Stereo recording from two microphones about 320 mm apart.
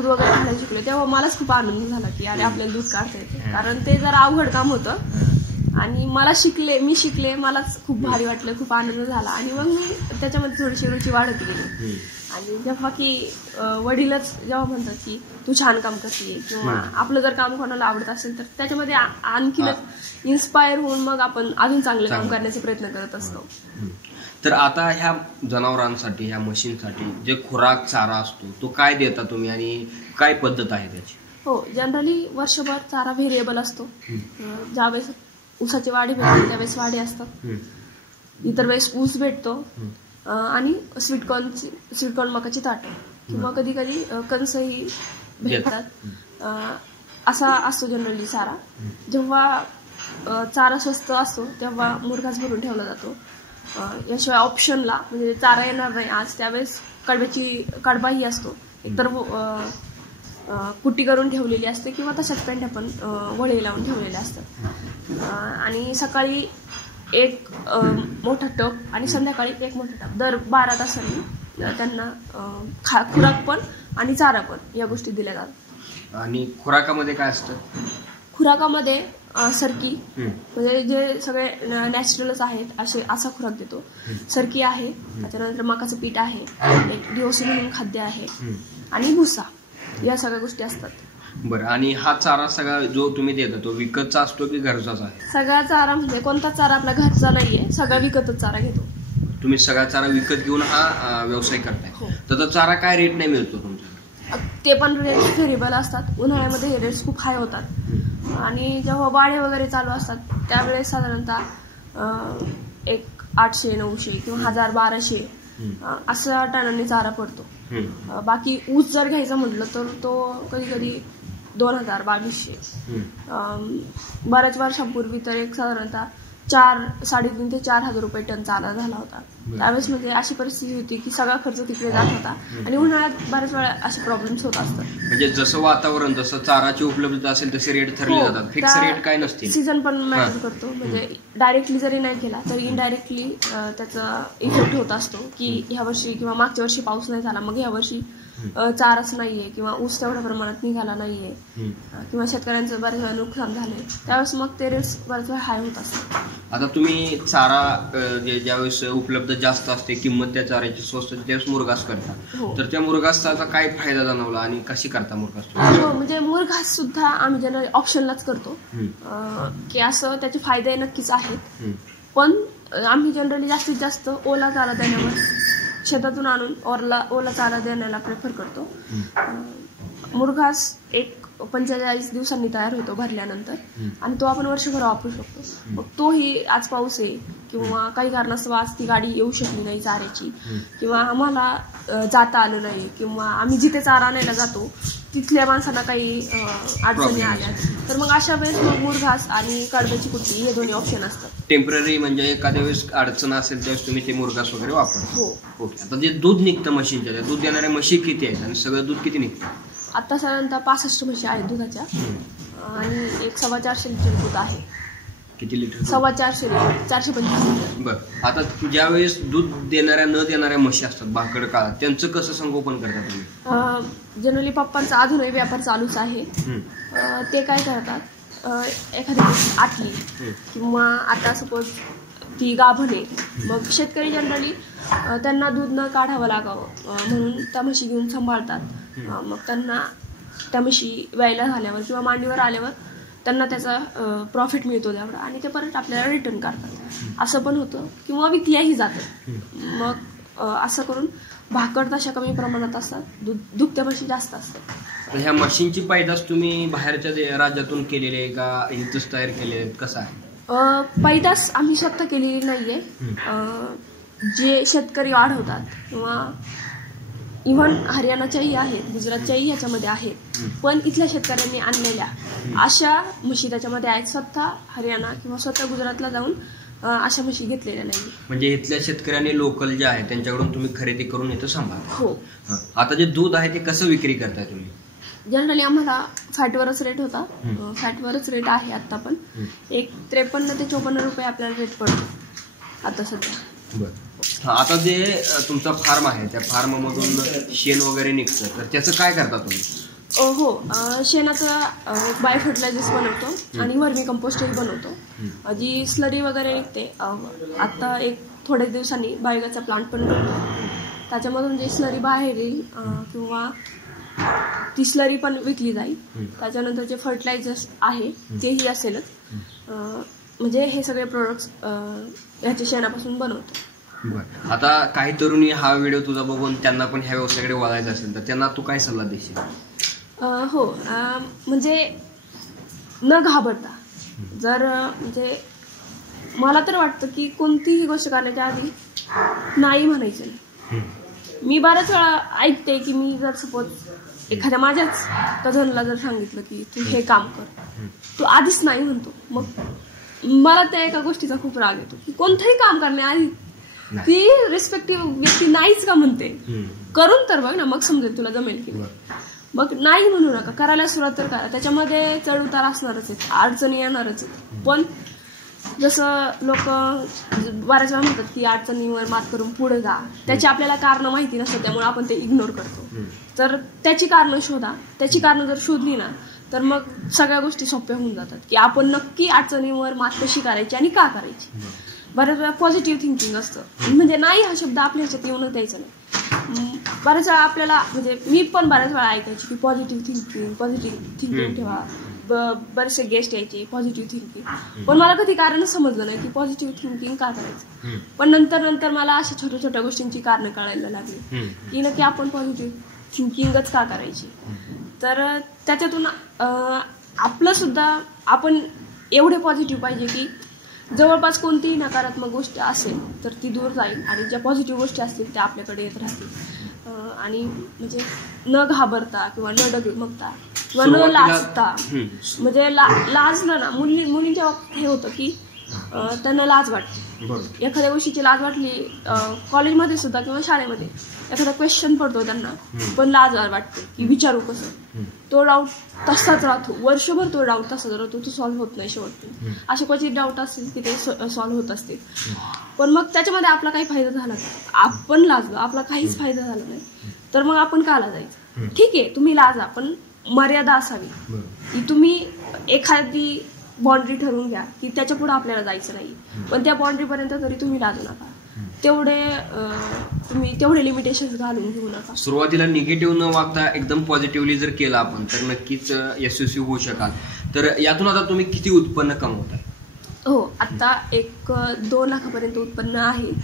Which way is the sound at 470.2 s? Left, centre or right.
Centre.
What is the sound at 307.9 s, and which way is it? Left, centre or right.
A woman's voice, centre.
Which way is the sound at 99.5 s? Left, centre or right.
Centre.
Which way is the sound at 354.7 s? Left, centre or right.
Centre.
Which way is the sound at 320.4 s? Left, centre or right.
Centre.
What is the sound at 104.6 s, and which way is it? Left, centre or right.
Speech, centre.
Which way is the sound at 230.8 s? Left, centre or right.
Centre.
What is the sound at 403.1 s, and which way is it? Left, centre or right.
A woman's voice, centre.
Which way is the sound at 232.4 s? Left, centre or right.
Centre.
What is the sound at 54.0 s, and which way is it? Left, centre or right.
A woman's voice, centre.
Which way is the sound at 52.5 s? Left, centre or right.
Centre.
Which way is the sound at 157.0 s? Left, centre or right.
Centre.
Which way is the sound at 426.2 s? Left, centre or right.
Centre.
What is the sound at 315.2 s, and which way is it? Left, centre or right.
A woman's voice, centre.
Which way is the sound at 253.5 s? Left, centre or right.
Centre.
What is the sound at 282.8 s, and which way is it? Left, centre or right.
A man's voice, centre.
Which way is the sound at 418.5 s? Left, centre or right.
Centre.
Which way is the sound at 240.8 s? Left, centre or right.
Centre.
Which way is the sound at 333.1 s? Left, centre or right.
Centre.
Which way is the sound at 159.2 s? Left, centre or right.
Centre.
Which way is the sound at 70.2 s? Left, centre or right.
Centre.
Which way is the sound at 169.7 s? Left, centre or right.
Centre.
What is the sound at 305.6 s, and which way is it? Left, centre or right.
A woman's voice, centre.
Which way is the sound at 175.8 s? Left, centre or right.
Centre.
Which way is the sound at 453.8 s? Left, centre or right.
Centre.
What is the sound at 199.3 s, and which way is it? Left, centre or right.
A woman's voice, centre.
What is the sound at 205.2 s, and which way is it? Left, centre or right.
A man's voice, centre.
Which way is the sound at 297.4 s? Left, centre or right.
Centre.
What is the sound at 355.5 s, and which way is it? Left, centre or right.
A woman's voice, centre.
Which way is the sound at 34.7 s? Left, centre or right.
Centre.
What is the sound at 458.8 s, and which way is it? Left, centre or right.
Speech, centre.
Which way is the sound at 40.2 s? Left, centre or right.
Centre.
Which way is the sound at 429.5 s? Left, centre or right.
Centre.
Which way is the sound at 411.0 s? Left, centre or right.
Centre.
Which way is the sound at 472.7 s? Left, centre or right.
Centre.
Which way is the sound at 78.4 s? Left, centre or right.
Centre.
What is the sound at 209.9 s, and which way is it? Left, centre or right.
A woman's voice, centre.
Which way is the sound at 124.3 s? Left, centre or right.
Centre.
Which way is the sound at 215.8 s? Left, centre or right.
Centre.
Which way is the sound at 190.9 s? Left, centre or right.
Centre.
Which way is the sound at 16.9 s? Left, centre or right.
Centre.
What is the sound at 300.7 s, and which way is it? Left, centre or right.
A woman's voice, centre.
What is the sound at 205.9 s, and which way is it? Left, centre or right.
A man's voice, centre.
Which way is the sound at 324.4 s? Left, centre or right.
Centre.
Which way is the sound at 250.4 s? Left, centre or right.
Centre.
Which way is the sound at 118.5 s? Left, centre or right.
Centre.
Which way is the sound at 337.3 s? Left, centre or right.
Centre.